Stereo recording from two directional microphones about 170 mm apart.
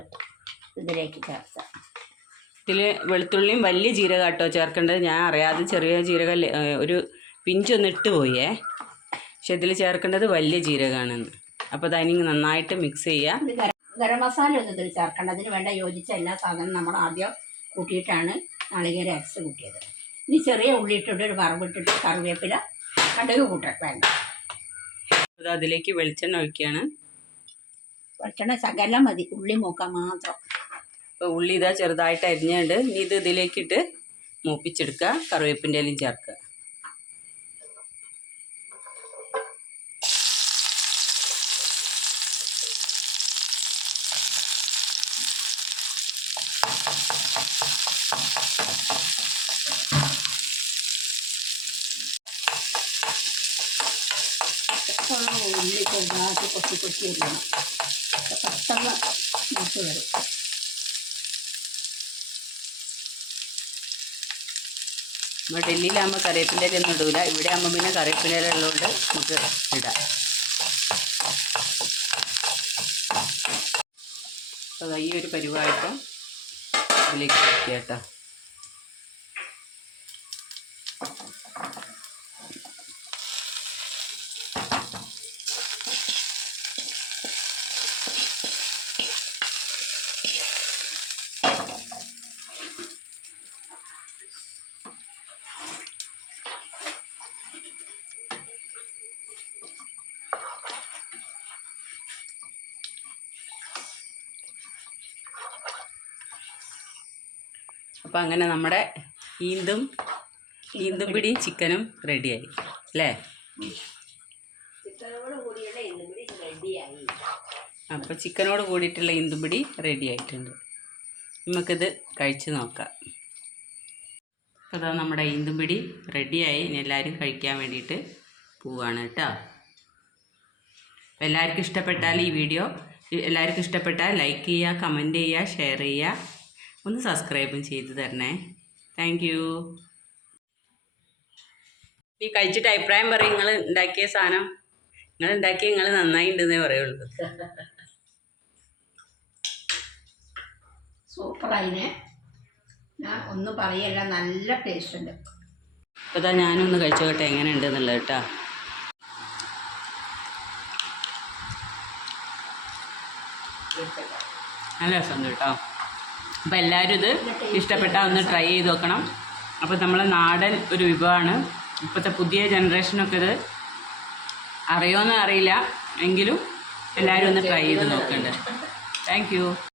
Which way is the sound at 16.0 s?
50° right (ahead or behind).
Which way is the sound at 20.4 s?
45° right (ahead or behind).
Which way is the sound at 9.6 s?
30° left (ahead or behind).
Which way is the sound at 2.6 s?
25° left (ahead or behind).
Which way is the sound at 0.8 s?
45° right (ahead or behind).